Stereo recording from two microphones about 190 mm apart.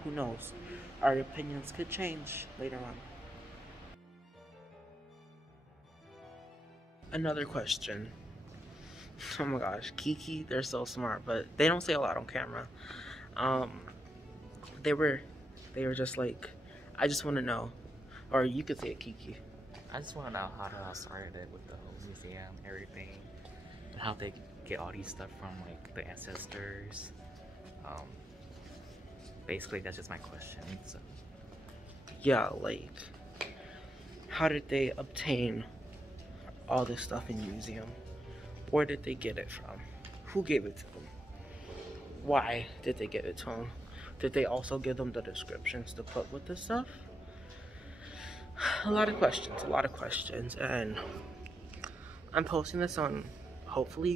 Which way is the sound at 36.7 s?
5° right (ahead or behind).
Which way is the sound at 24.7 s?
5° right (ahead or behind).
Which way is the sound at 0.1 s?
10° right (ahead or behind).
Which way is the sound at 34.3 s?
Centre (ahead or behind).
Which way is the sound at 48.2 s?
5° right (ahead or behind).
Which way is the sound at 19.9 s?
20° right (ahead or behind).